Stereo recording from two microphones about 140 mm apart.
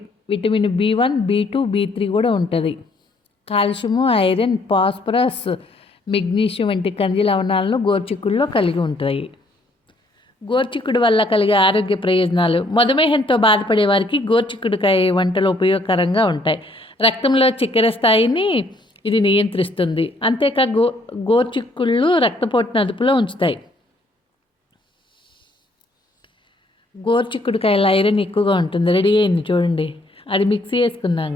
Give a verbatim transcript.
Vitamin B one B two B three కూడా ఉంటుంది. Calcium, iron, phosphorus, magnesium వంటి ఖనిజ లవణాలను గోరుచిక్కుడులో కలిగి ఉంటాయి. గోరుచిక్కుడు వల్ల కలిగే ఆరోగ్య ప్రయోజనాలు. మధుమేహంతో బాధపడే వారికి గోరుచిక్కుడుకాయ వంటలు ఉపయోగకరంగా ఉంటాయి. రక్తంలో చక్కెర స్థాయిని ఇది నియంత్రిస్తుంది. అంతేకాక గో గోరుచిక్కుళ్ళు రక్తపోటును అదుపులో ఉంచుతాయి. గోరుచిక్కుడుకాయల ఐరన్ ఎక్కువగా ఉంటుంది. రెడీ అయింది చూడండి. అది మిక్సీ వేసుకున్నాం.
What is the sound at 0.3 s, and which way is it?
A woman's voice, 40° left (ahead or behind).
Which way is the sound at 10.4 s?
35° left (ahead or behind).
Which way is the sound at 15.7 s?
40° left (ahead or behind).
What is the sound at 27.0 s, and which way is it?
A woman's voice, 35° left (ahead or behind).